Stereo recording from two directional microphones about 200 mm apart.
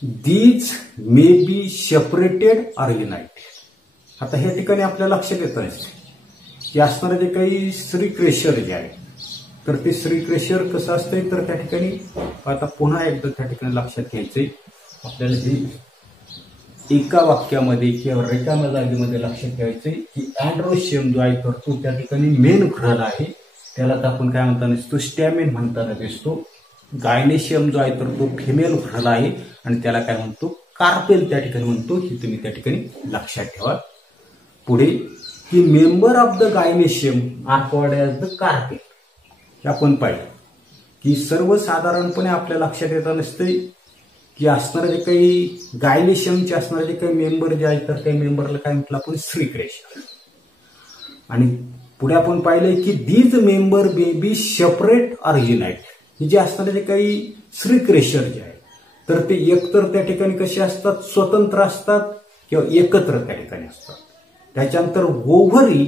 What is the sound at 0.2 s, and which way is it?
A man's voice, 15° left (ahead or behind).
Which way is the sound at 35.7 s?
15° left (ahead or behind).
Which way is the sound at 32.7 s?
10° left (ahead or behind).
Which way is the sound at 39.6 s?
15° left (ahead or behind).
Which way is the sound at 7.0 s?
15° left (ahead or behind).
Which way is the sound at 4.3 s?
15° left (ahead or behind).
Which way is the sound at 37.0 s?
5° left (ahead or behind).